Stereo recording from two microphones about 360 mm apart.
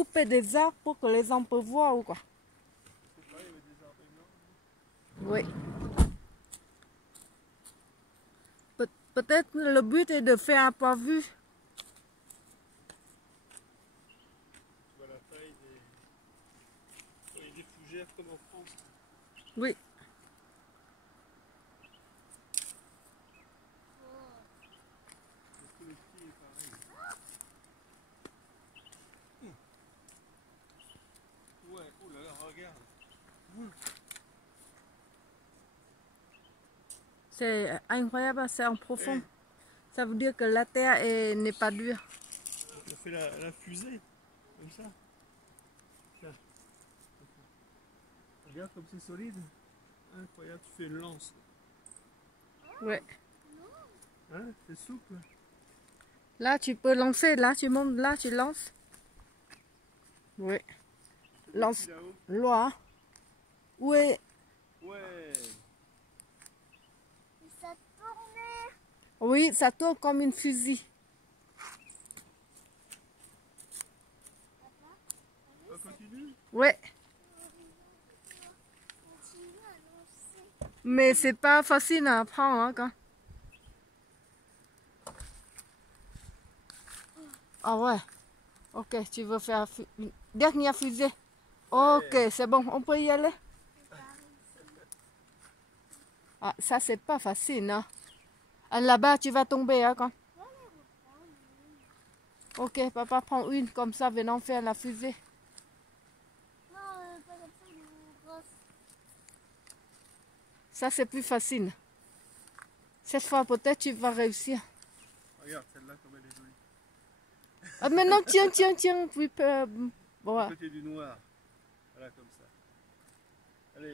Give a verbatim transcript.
Couper des arbres pour que les gens peuvent voir ou quoi? Oui. Pe- peut-être le but est de faire un pas vu. Tu vois la taille des, des fougères comme en France. Oui. Ouais, oh là là, regarde. C'est incroyable, c'est en profond. Hey. Ça veut dire que la terre n'est pas dure. On fait la, la fusée, comme ça. Tiens. Regarde comme c'est solide. Incroyable, tu fais une lance. Ouais. Hein, c'est souple. Là, tu peux lancer, là, tu montes, là, tu lances. Oui. Lance. Loin. Où est... Ouais. Ça tourne. Oui, ça tourne comme une fusil. Ça continue? Ouais. Mais c'est pas facile à apprendre, hein, quand. Ah ouais. Ok, tu veux faire une dernière fusée? Ok, c'est bon, on peut y aller? Ah, ça c'est pas facile, hein? Ah, là-bas, tu vas tomber, hein, quand? Ok, papa prend une, comme ça, venons faire la fusée. Non, pas comme ça, une grosse. Ça c'est plus facile. Cette fois, peut-être tu vas réussir. Regarde, celle-là, comme elle est jolie. Ah, maintenant, tiens, tiens, tiens, puis, euh, bon. Côté du noir. Voilà, comme ça.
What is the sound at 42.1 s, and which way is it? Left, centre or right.
Rattle, left.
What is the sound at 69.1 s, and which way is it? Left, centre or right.
Speech, centre.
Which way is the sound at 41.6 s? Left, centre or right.
Centre.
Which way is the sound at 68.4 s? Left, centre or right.
Centre.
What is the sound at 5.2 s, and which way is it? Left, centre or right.
Vehicle, centre.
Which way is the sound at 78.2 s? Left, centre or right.
Right.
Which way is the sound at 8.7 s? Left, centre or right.
Centre.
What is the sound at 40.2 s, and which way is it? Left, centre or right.
Speech, left.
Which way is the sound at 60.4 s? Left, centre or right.
Centre.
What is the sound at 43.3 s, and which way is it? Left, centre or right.
Speech, left.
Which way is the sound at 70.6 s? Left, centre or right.
Left.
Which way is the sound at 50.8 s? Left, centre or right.
Centre.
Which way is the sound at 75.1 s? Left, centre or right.
Centre.